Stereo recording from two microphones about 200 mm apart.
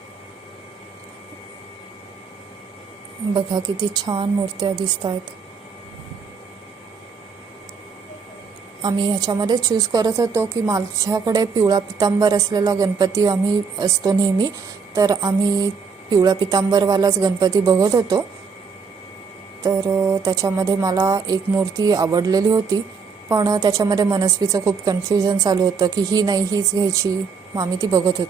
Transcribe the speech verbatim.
बघा किती छान मूर्त्या दिसत आहेत. आम्ही ह्याच्यामध्ये चूज करत होतो की माझ्याकडे पिवळा पितांबर असलेला गणपती आम्ही असतो नेहमी, तर आम्ही पिवळा पितांबरवालाच गणपती बघत होतो. तर त्याच्यामध्ये मला एक मूर्ती आवडलेली होती, पण त्याच्यामध्ये मनस्वीचं खूप कन्फ्युजन चालू होतं की ही नाही हीच घ्यायची. मग आम्ही ती बघत होतो.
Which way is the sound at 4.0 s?
25° right (ahead or behind).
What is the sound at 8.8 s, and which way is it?
A woman's voice, 20° right (ahead or behind).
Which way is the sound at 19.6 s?
15° right (ahead or behind).